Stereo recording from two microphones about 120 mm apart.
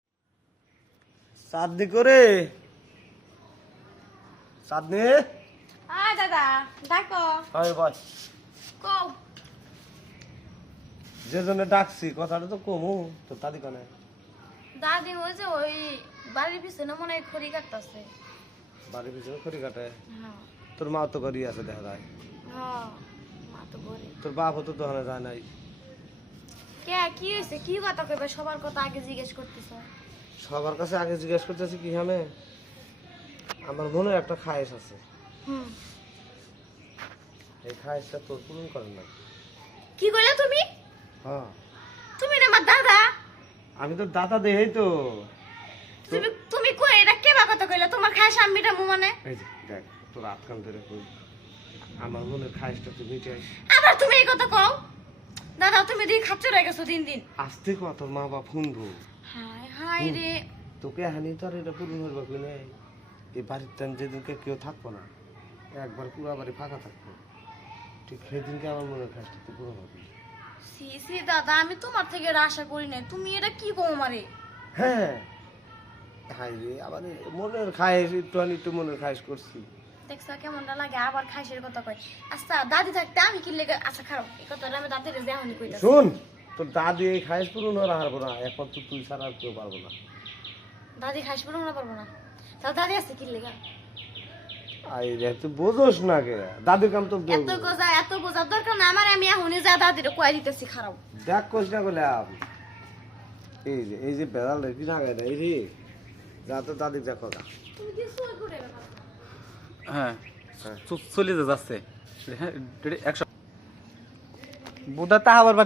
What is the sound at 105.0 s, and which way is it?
Speech, 90° left.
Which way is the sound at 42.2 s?
25° left (ahead or behind).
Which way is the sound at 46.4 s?
25° left (ahead or behind).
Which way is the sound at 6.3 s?
30° left (ahead or behind).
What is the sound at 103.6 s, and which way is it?
A man's voice, 25° left (ahead or behind).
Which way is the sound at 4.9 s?
20° left (ahead or behind).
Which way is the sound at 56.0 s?
25° left (ahead or behind).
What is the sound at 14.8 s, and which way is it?
A child's voice, 20° left (ahead or behind).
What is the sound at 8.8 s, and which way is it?
A woman's voice, 15° left (ahead or behind).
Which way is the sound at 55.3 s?
20° left (ahead or behind).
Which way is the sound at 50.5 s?
5° left (ahead or behind).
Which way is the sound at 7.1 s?
50° left (ahead or behind).